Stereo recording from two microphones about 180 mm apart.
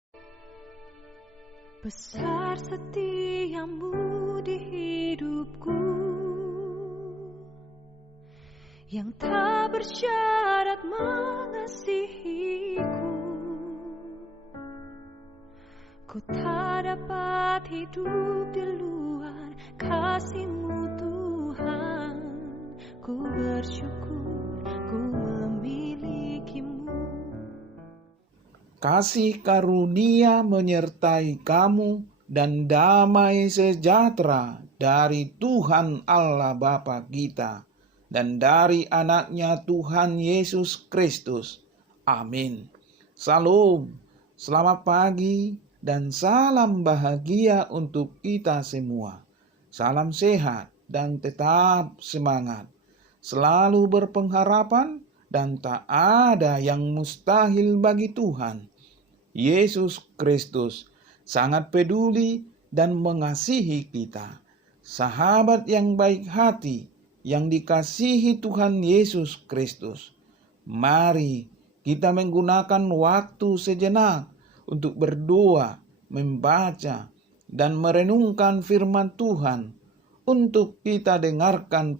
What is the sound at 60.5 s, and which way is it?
Speech, 45° right (ahead or behind).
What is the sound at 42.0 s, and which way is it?
Speech, 55° right (ahead or behind).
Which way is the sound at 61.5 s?
50° right (ahead or behind).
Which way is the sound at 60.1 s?
30° right (ahead or behind).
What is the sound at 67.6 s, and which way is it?
Speech, 50° right (ahead or behind).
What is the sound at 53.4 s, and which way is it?
Speech, 45° right (ahead or behind).